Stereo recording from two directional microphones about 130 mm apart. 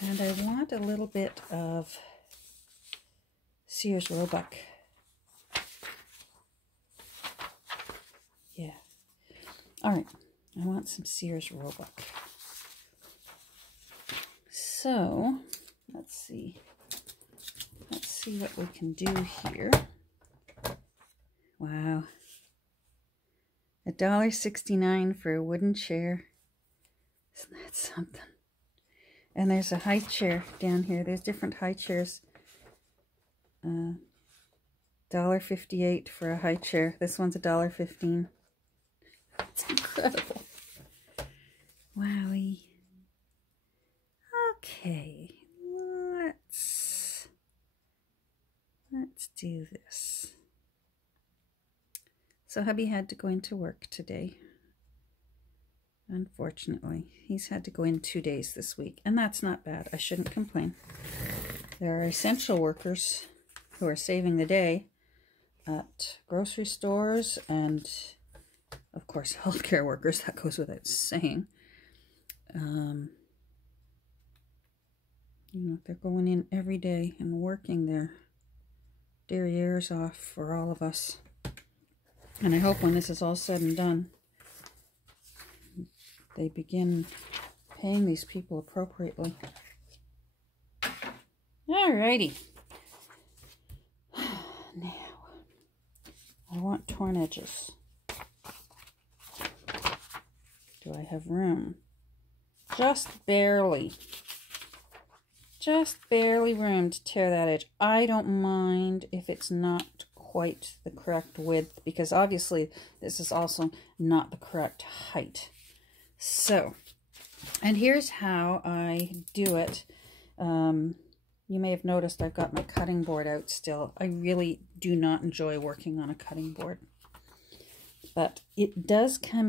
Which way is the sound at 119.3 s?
40° left (ahead or behind).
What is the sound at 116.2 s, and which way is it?
Speech, 85° left.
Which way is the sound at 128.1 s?
40° left (ahead or behind).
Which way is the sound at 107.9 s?
30° left (ahead or behind).